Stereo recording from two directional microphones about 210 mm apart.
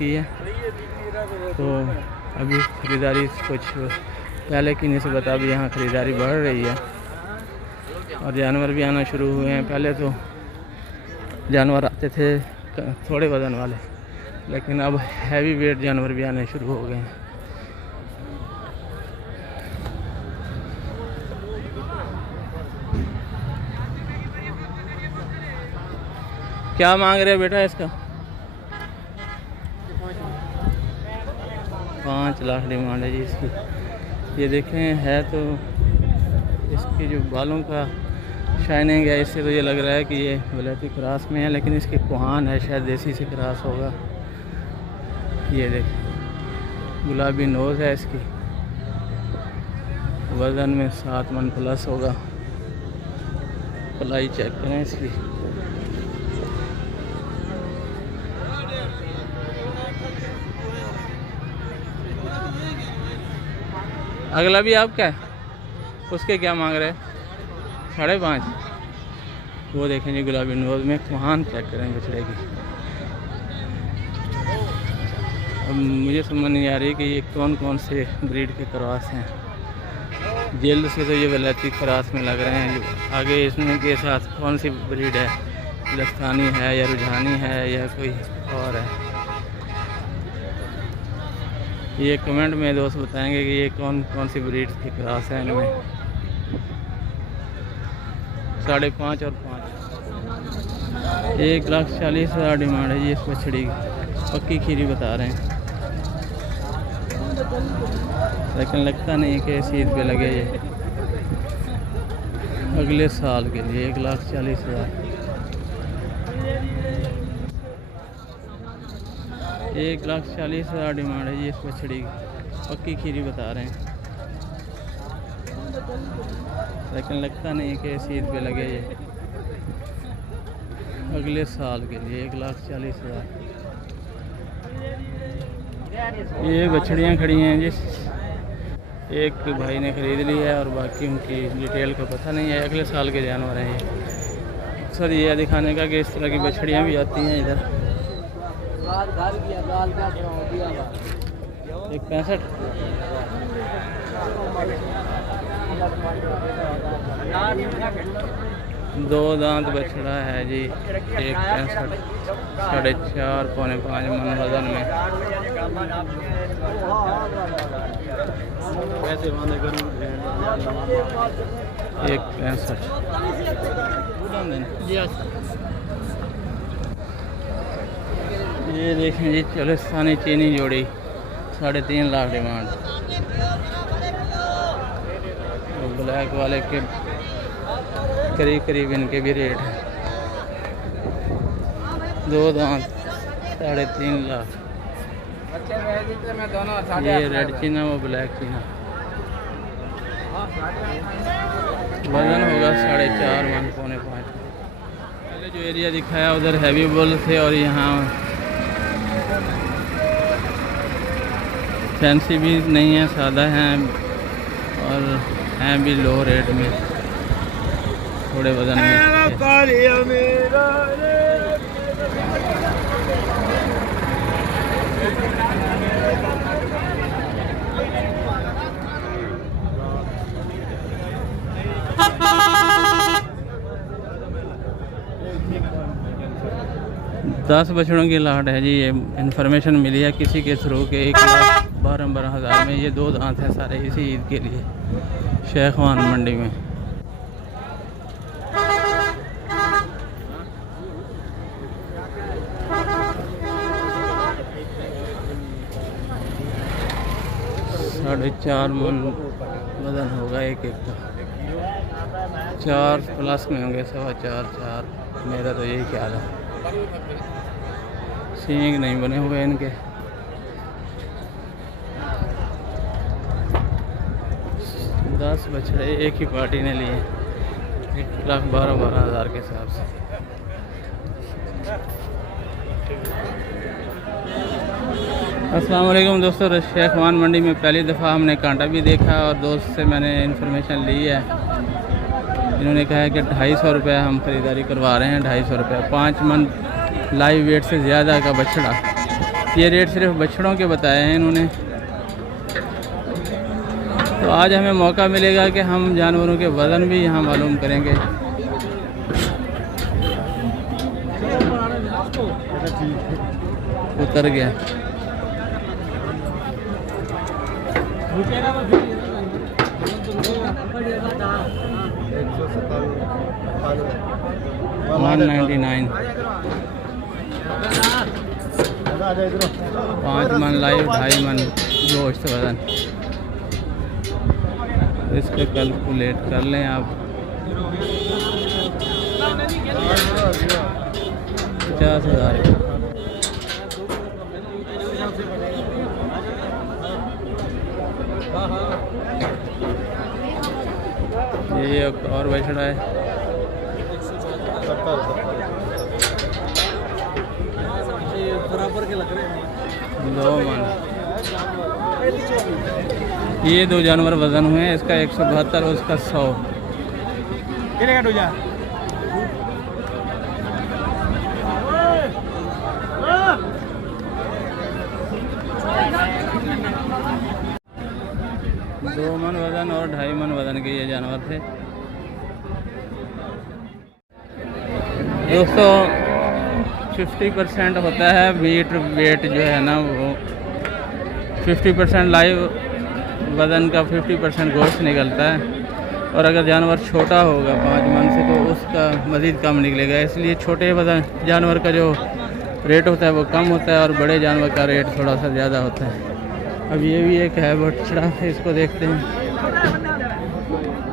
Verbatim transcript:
है। तो अभी ख़रीदारी कुछ पहले की निस्बत अभी यहाँ ख़रीदारी बढ़ रही है और जानवर भी आना शुरू हुए हैं। पहले तो जानवर आते थे थोड़े वज़न वाले, लेकिन अब हैवी वेट जानवर भी आने शुरू हो गए हैं। क्या मांग रहे हो बेटा इसका? पाँच लाख डिमांड है जी इसकी। ये देखें है तो इसकी जो बालों का शाइनिंग है, इससे तो ये लग रहा है कि ये वलैती क्रॉस में है, लेकिन इसकी कोहान है, शायद देसी से क्रॉस होगा। ये देखें गुलाबी नोज़ है इसकी, वज़न में सात मन प्लस होगा। पलाई चेक करें इसकी। अगला भी आपका है, उसके क्या मांग रहे हैं? साढ़े पाँच। वो देखें जी गुलाबी नोज़ में कोहान चेक करें बछड़े की। अब मुझे समझ नहीं आ रही कि ये कौन कौन से ब्रीड के क्रॉस हैं। जल्द से तो ये वलैती क्रॉस में लग रहे हैं। आगे इसमें के साथ कौन सी ब्रीड है, हिंदुस्तानी है या रुझानी है या कोई और है, ये कमेंट में दोस्त बताएंगे कि ये कौन कौन सी ब्रीड के क्रॉस हैं इनमें। साढ़े पाँच और पाँच, एक लाख चालीस हज़ार डिमांड है जी इस बछड़ी की। पक्की खीरी बता रहे हैं, लेकिन लगता नहीं कि इस ईद पे लगे ये। अगले साल के लिए एक लाख चालीस हज़ार। एक लाख चालीस हज़ार डिमांड है जी इस बछड़ी की। पक्की खीरी बता रहे हैं, लेकिन लगता नहीं कि इस ईद पे लगे ये। अगले साल के लिए एक लाख चालीस हज़ार। ये बछड़ियाँ खड़ी हैं जिस एक भाई ने ख़रीद ली है और बाकी उनकी डिटेल का पता नहीं है। अगले साल के जानवर हैं ये। अक्सर ये दिखाने का कि इस तरह की बछड़ियाँ भी आती हैं इधर। एक पैंसठ, दो दांत बछड़ा है जी, एक पैंसठ, साढ़े चार पौने पाँच मन वजन में। एक पैंसठ ये देखें जी चलिस्तानी चीनी जोड़ी, साढ़े तीन लाख डिमांड। तो ब्लैक वाले के करीब करीब इनके भी रेट है। दो दांत साढ़े तीन लाख। ये रेड चीना, वो ब्लैक चीना। वजन होगा साढ़े चार मन पौने पाँच। पहले जो एरिया दिखाया उधर हैवी बुल थे और यहाँ फैंसी भी नहीं है, सादा हैं। और हैं भी लो रेट में, थोड़े वजन में। दस बछड़ों की लाट है जी। ये इन्फॉर्मेशन मिली है किसी के थ्रू के एक लाख बारह बारह हज़ार में ये दो दांत हैं सारे इसी ईद के लिए शेखवान मंडी में। साढ़े चार मन वजन होगा एक एक का, चार प्लस में होंगे, सवा चार चार, मेरा तो यही ख्याल है। सींग नहीं बने हुए इनके। दस बछड़े एक ही पार्टी ने लिए, एक लाख बारह बारह हज़ार के हिसाब से। अस्सलाम वालेकुम दोस्तों, शेखवान मंडी में पहली दफ़ा हमने कांटा भी देखा और दोस्त से मैंने इन्फॉर्मेशन ली है। इन्होंने कहा है कि ढाई सौ रुपये हम ख़रीदारी करवा रहे हैं, ढाई सौ रुपये पाँच मन लाइव वेट से ज़्यादा का बछड़ा। ये रेट सिर्फ बछड़ों के बताए हैं इन्होंने। तो आज हमें मौका मिलेगा कि हम जानवरों के वज़न भी यहाँ मालूम करेंगे। उतर गया वन नाइन्टी नाइन पाँच मन लाइव, ढाई मन गोश्त वजन। इसको कैलकुलेट कर लें आप। पचास हज़ार ये एक और बछड़ा है। बराबर के लग रहे हैं दो मन। ये दो जानवर वजन हुए हैं, इसका एक सौ बहत्तर, उसका सौ। दो मन वजन और ढाई मन वजन के ये जानवर थे दोस्तों। फिफ्टी परसेंट होता है मीट वेट जो है ना, वो फिफ्टी परसेंट लाइव वज़न का फिफ्टी परसेंट गोश्त निकलता है। और अगर जानवर छोटा होगा पाँच मन से तो उसका मज़ीद कम निकलेगा। इसलिए छोटे वज़न जानवर का जो रेट होता है वो कम होता है और बड़े जानवर का रेट थोड़ा सा ज़्यादा होता है। अब ये भी एक है बछड़ा, इसको देखते हैं।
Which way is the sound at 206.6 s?
45° right (ahead or behind).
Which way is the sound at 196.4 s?
30° left (ahead or behind).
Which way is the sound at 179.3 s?
5° left (ahead or behind).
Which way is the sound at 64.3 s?
Centre (ahead or behind).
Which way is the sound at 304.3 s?
Centre (ahead or behind).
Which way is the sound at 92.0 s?
Centre (ahead or behind).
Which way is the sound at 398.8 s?
5° right (ahead or behind).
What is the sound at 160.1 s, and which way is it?
Speech, centre (ahead or behind).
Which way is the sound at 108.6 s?
Centre (ahead or behind).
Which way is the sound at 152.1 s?
10° right (ahead or behind).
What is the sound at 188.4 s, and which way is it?
Speech, 60° right (ahead or behind).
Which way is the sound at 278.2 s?
10° right (ahead or behind).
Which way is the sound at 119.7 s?
5° right (ahead or behind).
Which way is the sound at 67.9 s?
5° left (ahead or behind).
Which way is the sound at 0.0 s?
5° left (ahead or behind).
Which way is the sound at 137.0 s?
Centre (ahead or behind).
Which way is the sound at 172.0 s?
10° left (ahead or behind).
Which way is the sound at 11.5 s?
10° left (ahead or behind).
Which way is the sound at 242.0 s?
15° right (ahead or behind).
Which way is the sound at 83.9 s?
5° right (ahead or behind).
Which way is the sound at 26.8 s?
10° left (ahead or behind).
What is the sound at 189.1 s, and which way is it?
A man's voice, 10° right (ahead or behind).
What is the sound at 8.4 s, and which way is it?
Speech, 5° left (ahead or behind).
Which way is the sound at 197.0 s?
5° left (ahead or behind).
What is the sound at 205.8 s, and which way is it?
Speech, 5° right (ahead or behind).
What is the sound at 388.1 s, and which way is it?
A man's voice, centre (ahead or behind).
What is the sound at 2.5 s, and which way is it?
A man's voice, 10° left (ahead or behind).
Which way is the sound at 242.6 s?
10° right (ahead or behind).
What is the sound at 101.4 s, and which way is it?
Speech, 5° right (ahead or behind).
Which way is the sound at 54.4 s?
15° right (ahead or behind).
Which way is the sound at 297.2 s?
Centre (ahead or behind).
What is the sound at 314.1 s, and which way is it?
Speech, 5° left (ahead or behind).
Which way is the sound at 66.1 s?
5° left (ahead or behind).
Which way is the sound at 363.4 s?
Centre (ahead or behind).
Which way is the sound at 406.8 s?
20° left (ahead or behind).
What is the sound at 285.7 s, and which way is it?
A man's voice, 15° left (ahead or behind).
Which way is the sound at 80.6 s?
Centre (ahead or behind).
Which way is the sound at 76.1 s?
5° right (ahead or behind).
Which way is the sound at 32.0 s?
5° left (ahead or behind).